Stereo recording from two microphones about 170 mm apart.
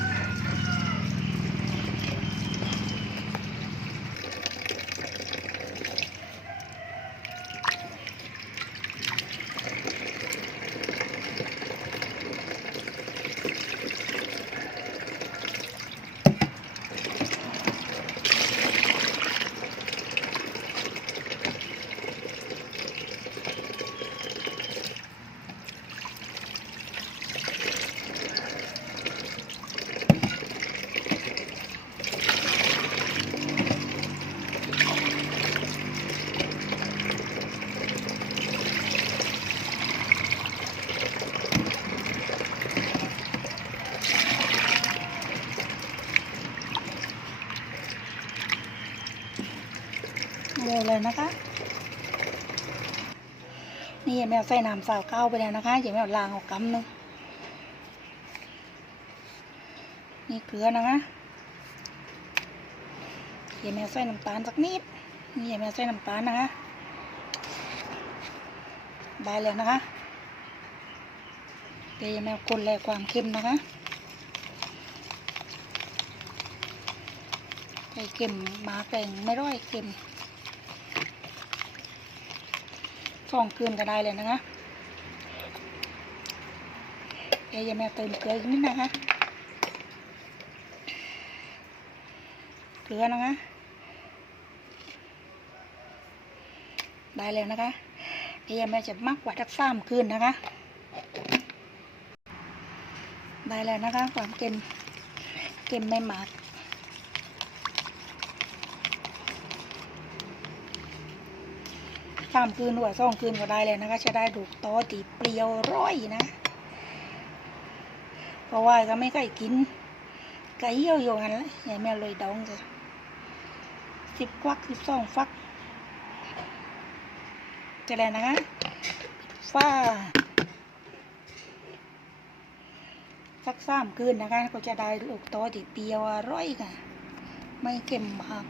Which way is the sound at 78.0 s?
Centre (ahead or behind).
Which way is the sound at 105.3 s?
5° right (ahead or behind).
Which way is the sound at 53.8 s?
Centre (ahead or behind).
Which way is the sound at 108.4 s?
20° left (ahead or behind).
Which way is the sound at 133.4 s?
10° right (ahead or behind).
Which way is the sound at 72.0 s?
Centre (ahead or behind).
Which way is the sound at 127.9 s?
Centre (ahead or behind).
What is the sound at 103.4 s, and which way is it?
Speech, 5° right (ahead or behind).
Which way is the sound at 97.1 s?
Centre (ahead or behind).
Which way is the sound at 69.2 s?
Centre (ahead or behind).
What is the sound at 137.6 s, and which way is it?
A woman's voice, centre (ahead or behind).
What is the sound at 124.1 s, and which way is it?
A woman's voice, 5° right (ahead or behind).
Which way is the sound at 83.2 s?
5° left (ahead or behind).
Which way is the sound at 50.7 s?
5° left (ahead or behind).